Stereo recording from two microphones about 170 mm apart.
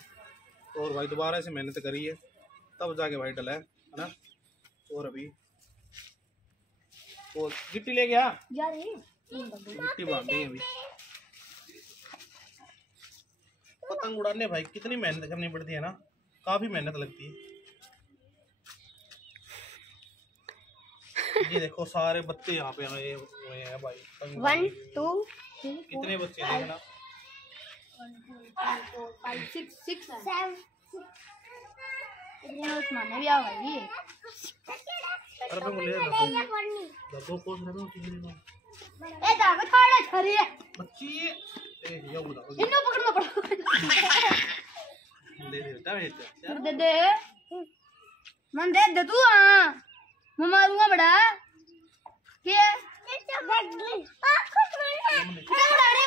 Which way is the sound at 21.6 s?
15° left (ahead or behind).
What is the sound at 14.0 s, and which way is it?
Speech, 10° left (ahead or behind).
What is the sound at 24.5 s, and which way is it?
Speech, centre (ahead or behind).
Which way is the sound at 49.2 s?
Centre (ahead or behind).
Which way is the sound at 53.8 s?
5° left (ahead or behind).